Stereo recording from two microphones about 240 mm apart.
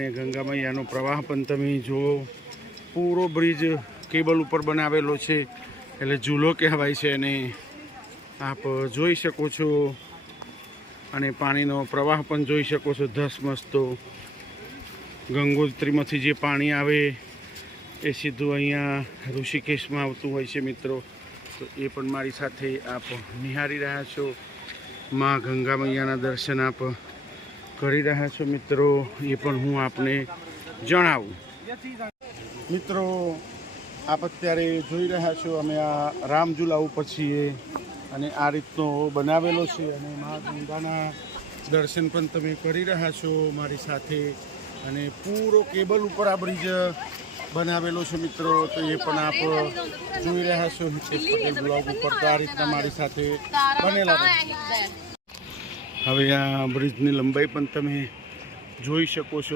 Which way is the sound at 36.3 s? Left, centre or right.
Centre.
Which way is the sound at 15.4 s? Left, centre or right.
Centre.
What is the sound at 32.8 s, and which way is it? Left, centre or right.
Speech, centre.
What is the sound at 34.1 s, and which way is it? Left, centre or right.
Speech, centre.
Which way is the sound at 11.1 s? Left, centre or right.
Centre.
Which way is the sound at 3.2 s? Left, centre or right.
Centre.